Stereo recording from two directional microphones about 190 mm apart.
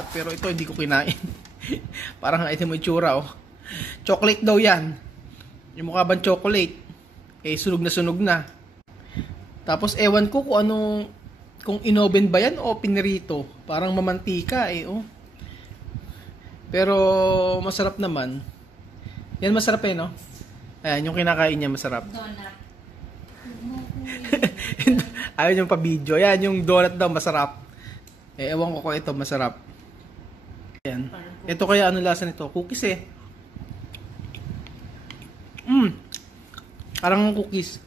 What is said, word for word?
Pero ito hindi ko kinain. Parang ito mo itsura oh. Chocolate daw yan. Yung mukha bang chocolate? Eh sunog na sunog na. Tapos ewan ko kung anong, kung inoven ba yan o pinirito. Parang mamantika eh oh. Pero masarap naman. Yan masarap eh no? Ayan yung kinakain niya masarap. Donut. Ayun yung pa-video. Yan yung donut daw masarap. Eh ewan ko kung ito masarap. Yan. Ito kaya ano lasa nito? Cookies eh. Mmm. Parang cookies.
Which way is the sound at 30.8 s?
5° left (ahead or behind).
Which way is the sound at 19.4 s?
25° left (ahead or behind).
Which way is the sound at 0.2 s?
5° left (ahead or behind).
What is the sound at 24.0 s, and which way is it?
Speech, 10° left (ahead or behind).